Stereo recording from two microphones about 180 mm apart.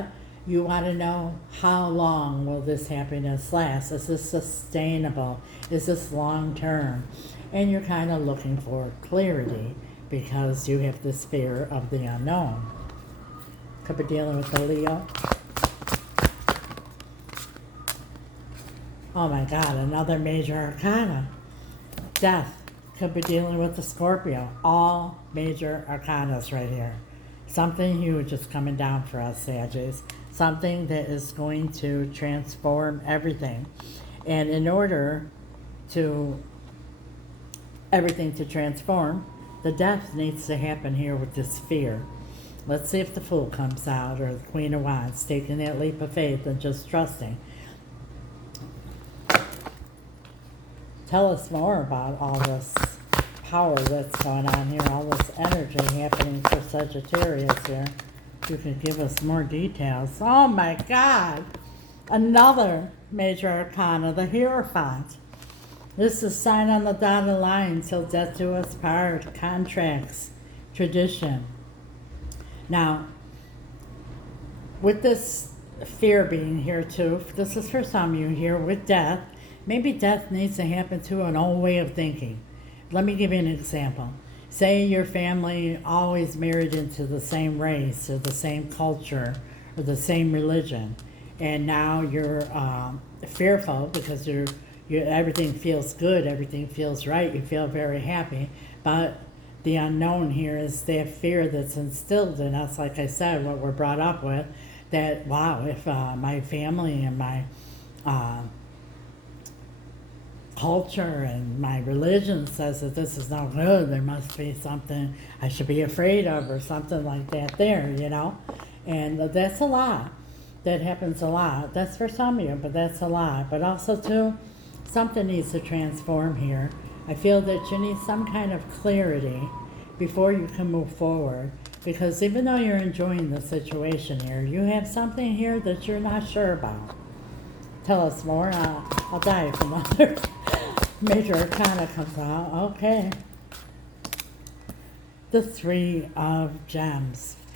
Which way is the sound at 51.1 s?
45° left (ahead or behind).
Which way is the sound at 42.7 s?
45° left (ahead or behind).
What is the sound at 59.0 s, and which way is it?
Speech, 40° left (ahead or behind).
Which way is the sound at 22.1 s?
45° left (ahead or behind).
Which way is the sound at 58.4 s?
15° left (ahead or behind).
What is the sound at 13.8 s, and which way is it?
Speech, 45° left (ahead or behind).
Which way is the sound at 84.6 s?
45° left (ahead or behind).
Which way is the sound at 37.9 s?
40° left (ahead or behind).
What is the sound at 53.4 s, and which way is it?
Speech, 45° left (ahead or behind).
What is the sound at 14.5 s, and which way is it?
Speech, 10° left (ahead or behind).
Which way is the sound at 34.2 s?
45° left (ahead or behind).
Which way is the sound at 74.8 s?
45° left (ahead or behind).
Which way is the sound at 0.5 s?
40° left (ahead or behind).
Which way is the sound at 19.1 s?
40° left (ahead or behind).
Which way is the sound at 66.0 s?
45° left (ahead or behind).